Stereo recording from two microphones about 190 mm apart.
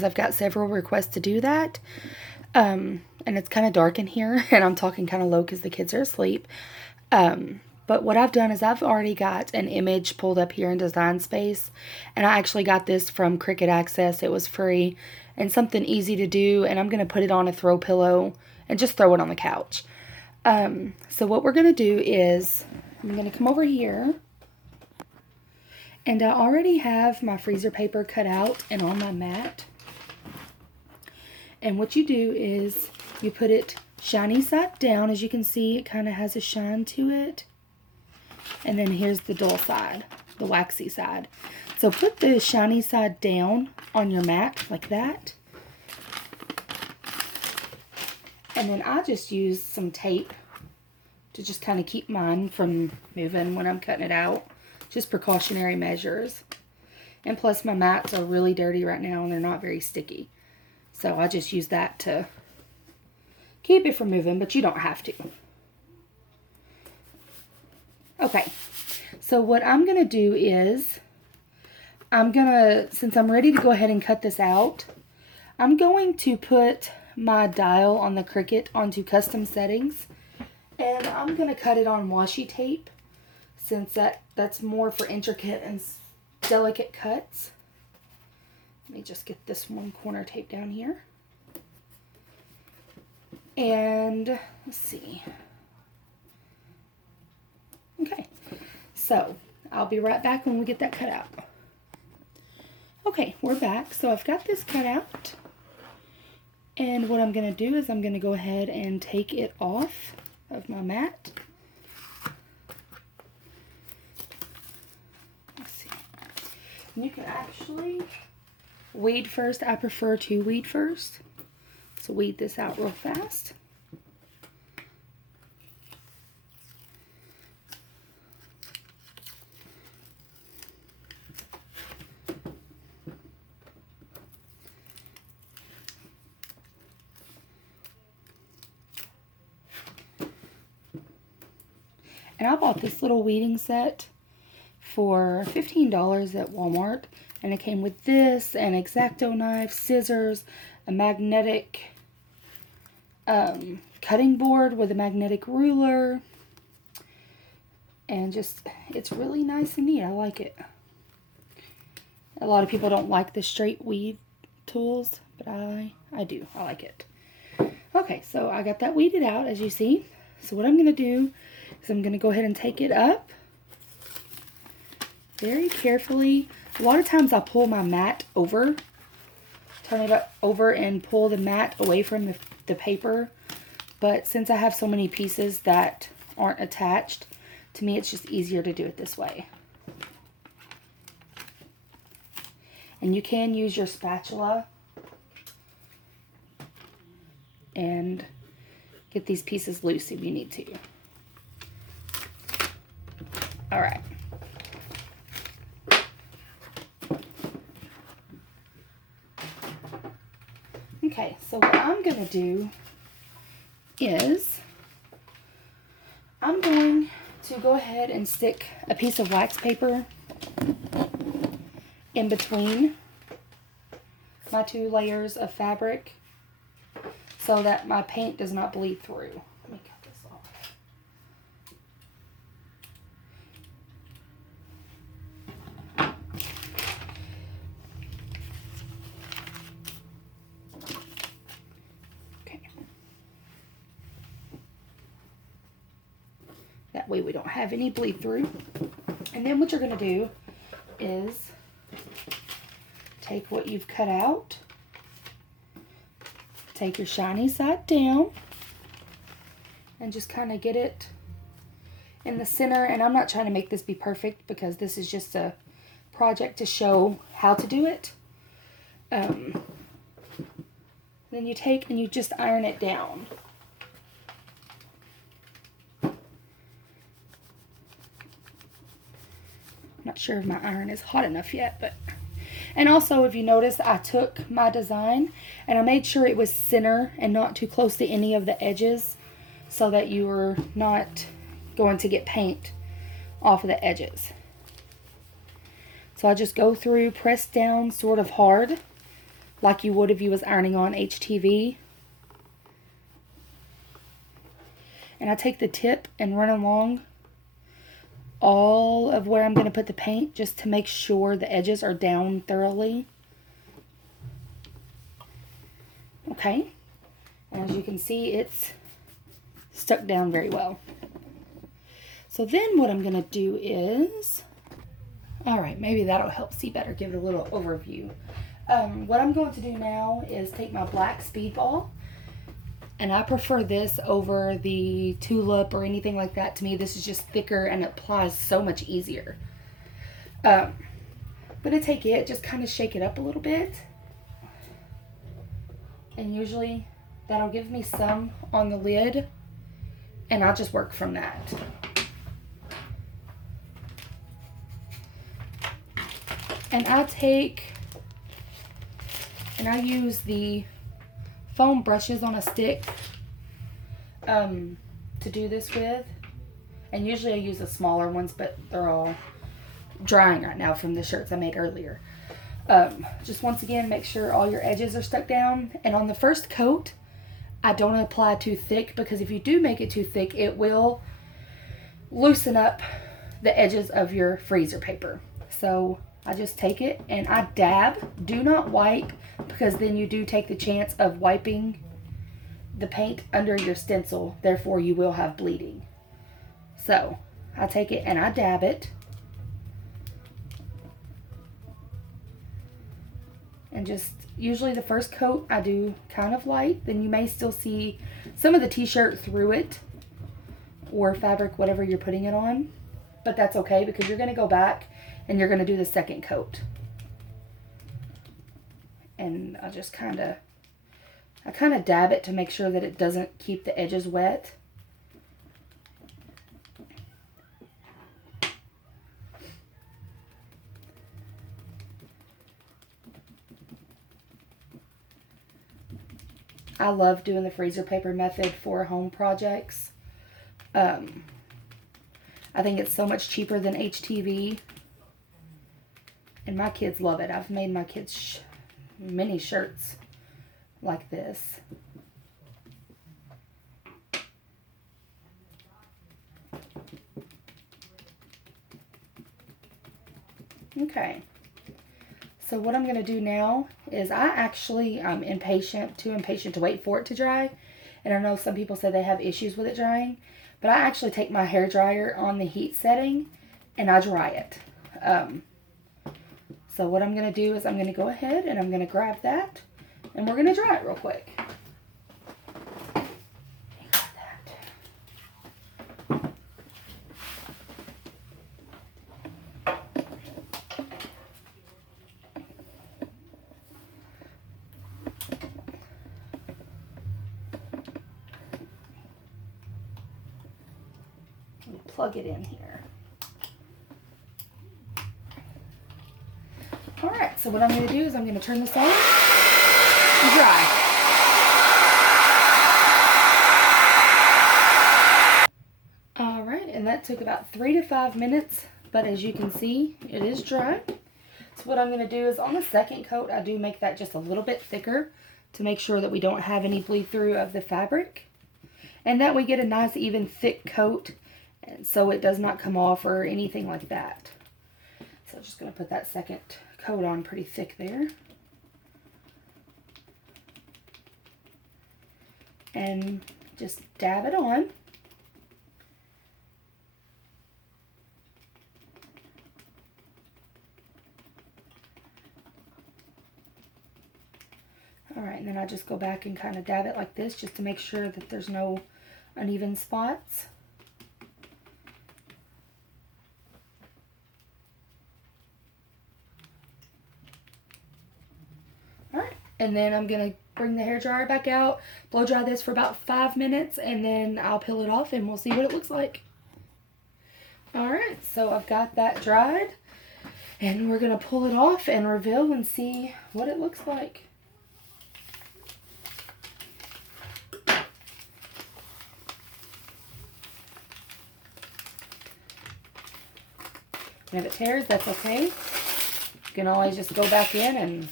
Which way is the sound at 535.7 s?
55° left (ahead or behind).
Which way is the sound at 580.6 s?
50° left (ahead or behind).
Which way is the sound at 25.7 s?
45° left (ahead or behind).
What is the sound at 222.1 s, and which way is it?
Shuffling cards, 45° left (ahead or behind).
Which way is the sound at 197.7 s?
45° left (ahead or behind).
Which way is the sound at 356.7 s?
40° left (ahead or behind).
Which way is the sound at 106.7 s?
35° left (ahead or behind).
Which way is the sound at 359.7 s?
50° left (ahead or behind).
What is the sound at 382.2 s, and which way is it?
Speech, 55° left (ahead or behind).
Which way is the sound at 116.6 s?
45° left (ahead or behind).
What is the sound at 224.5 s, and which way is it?
Speech, 45° left (ahead or behind).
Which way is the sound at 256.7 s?
40° left (ahead or behind).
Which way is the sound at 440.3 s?
55° left (ahead or behind).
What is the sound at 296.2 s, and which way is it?
A woman's voice, 45° left (ahead or behind).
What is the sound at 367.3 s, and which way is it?
Speech, 55° left (ahead or behind).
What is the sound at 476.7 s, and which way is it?
Speech, 55° left (ahead or behind).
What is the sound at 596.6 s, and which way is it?
Speech, 50° left (ahead or behind).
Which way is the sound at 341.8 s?
55° left (ahead or behind).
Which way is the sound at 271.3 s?
45° left (ahead or behind).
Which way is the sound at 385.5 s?
45° left (ahead or behind).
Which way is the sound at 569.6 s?
50° left (ahead or behind).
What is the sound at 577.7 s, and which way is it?
Speech, 50° left (ahead or behind).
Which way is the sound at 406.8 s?
50° left (ahead or behind).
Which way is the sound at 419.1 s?
50° left (ahead or behind).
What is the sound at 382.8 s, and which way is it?
A woman's voice, 55° left (ahead or behind).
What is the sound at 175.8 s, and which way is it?
Speech, 45° left (ahead or behind).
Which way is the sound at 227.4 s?
45° left (ahead or behind).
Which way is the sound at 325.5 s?
40° left (ahead or behind).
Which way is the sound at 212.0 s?
50° left (ahead or behind).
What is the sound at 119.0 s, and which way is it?
Speech, 50° left (ahead or behind).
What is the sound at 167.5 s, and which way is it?
Speech, 45° left (ahead or behind).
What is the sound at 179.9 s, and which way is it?
Speech, 45° left (ahead or behind).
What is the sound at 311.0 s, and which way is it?
Speech, 40° left (ahead or behind).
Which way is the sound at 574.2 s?
50° left (ahead or behind).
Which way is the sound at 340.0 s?
55° left (ahead or behind).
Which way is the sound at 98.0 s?
50° left (ahead or behind).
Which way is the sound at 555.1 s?
50° left (ahead or behind).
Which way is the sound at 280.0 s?
45° left (ahead or behind).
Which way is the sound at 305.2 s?
45° left (ahead or behind).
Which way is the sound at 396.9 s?
50° left (ahead or behind).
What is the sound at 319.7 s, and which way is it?
Speech, 35° left (ahead or behind).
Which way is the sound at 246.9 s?
50° left (ahead or behind).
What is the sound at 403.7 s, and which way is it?
A woman's voice, 55° left (ahead or behind).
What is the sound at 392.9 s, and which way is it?
Speech, 55° left (ahead or behind).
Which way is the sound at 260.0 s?
55° left (ahead or behind).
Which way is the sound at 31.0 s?
50° left (ahead or behind).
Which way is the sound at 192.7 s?
45° left (ahead or behind).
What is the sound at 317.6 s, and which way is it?
Speech, 50° left (ahead or behind).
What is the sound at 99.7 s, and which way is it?
Speech, 55° left (ahead or behind).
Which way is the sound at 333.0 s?
40° left (ahead or behind).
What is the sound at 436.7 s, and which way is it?
Speech, 55° left (ahead or behind).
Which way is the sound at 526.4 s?
40° left (ahead or behind).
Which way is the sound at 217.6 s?
55° left (ahead or behind).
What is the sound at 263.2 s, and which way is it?
Speech, 45° left (ahead or behind).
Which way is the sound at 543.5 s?
50° left (ahead or behind).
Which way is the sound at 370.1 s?
50° left (ahead or behind).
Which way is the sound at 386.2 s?
45° left (ahead or behind).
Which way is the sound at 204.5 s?
55° left (ahead or behind).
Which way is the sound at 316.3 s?
40° left (ahead or behind).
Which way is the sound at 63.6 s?
55° left (ahead or behind).